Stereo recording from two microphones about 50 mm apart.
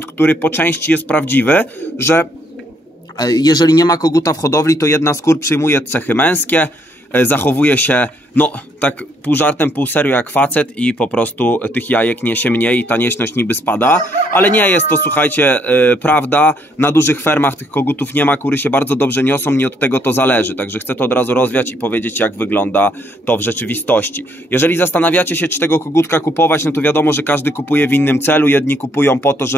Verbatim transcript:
który po części jest prawdziwy, że jeżeli nie ma koguta w hodowli, to jedna z kur przyjmuje cechy męskie, zachowuje się, no tak pół żartem, pół serio jak facet i po prostu tych jajek niesie mniej i ta nieśność niby spada, ale nie jest to, słuchajcie, yy, prawda. Na dużych fermach tych kogutów nie ma, kury się bardzo dobrze niosą, nie od tego to zależy, także chcę to od razu rozwiać i powiedzieć, jak wygląda to w rzeczywistości. Jeżeli zastanawiacie się, czy tego kogutka kupować, no to wiadomo, że każdy kupuje w innym celu. Jedni kupują po to, żeby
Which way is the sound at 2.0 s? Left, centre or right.
Left.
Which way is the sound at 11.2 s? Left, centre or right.
Left.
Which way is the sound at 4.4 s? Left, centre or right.
Left.